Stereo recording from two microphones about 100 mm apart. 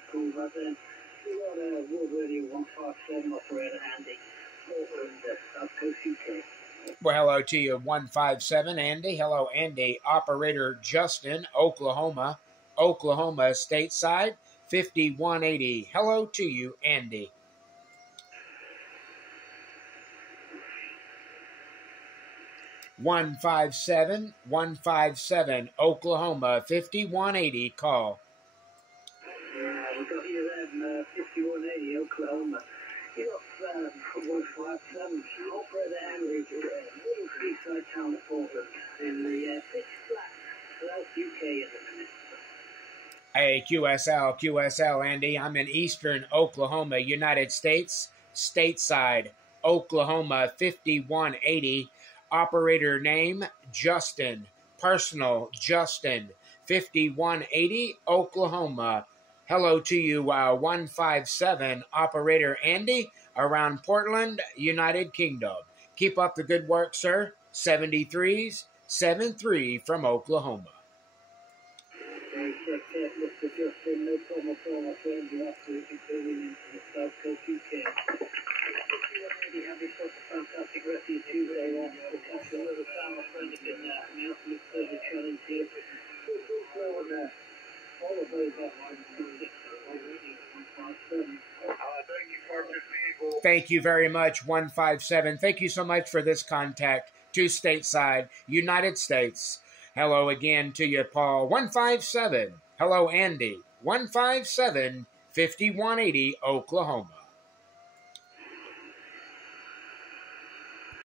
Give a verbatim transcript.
Cool, but then we got a World Radio one five seven operator Andy over in the South Coast U K. Well, hello to you, one five seven, Andy. Hello, Andy. Operator Justin, Oklahoma. Oklahoma stateside, fifty-one eighty. Hello to you, Andy. one five seven, one five seven, Oklahoma, fifty-one eighty, call. Yeah, we got you there, uh, fifty-one eighty, Oklahoma. You got uh, one five seven, operator Henry, little seaside town of Portland, in the uh, pitch black South U K in a minute. Hey, Q S L, Q S L, Andy. I'm in eastern Oklahoma, United States, stateside, Oklahoma, fifty-one eighty. Operator name, Justin. Personal, Justin, fifty-one eighty, Oklahoma. Hello to you, uh, one five seven, Operator Andy, around Portland, United Kingdom. Keep up the good work, sir. seventy-threes, seven three from Oklahoma. Hey, check that, Mister Justin. No problem at all, my friend. You're absolutely tuning into the South Coast U K. You have yourself a fantastic rest of your Tuesday off. We'll catch you another time, my friend. It's been uh, an absolute pleasure chatting to you. Feel free to go and uh, all the very best to you. Thank you very much, one five seven. Thank you so much for this contact to stateside, United States. Hello again to you, Paul, one five seven. Hello, Andy, one five seven, fifty-one eighty, Oklahoma.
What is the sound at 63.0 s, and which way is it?
Speech, 10° left (ahead or behind).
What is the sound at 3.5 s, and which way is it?
Speech, 25° right (ahead or behind).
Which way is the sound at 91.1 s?
20° right (ahead or behind).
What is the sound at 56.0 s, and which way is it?
Speech, 25° left (ahead or behind).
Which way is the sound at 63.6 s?
20° left (ahead or behind).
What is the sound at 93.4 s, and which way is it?
Speech, 20° left (ahead or behind).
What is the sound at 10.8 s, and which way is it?
A man's voice, 40° left (ahead or behind).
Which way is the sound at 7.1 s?
25° left (ahead or behind).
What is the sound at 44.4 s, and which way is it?
Speech, 25° left (ahead or behind).